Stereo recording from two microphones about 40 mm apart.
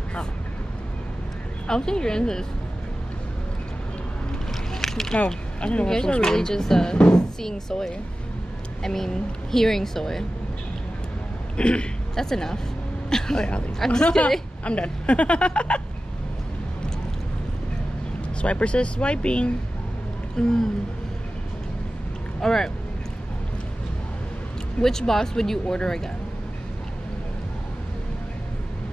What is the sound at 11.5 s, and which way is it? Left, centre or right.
Speech, left.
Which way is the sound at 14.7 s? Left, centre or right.
Left.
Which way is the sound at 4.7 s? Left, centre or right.
Centre.